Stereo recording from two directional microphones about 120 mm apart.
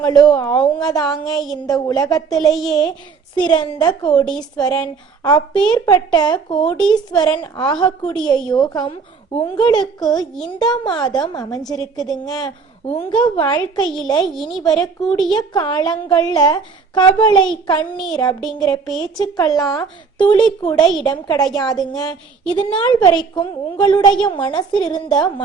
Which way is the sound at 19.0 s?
35° left (ahead or behind).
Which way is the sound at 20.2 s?
40° left (ahead or behind).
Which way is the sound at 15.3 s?
35° left (ahead or behind).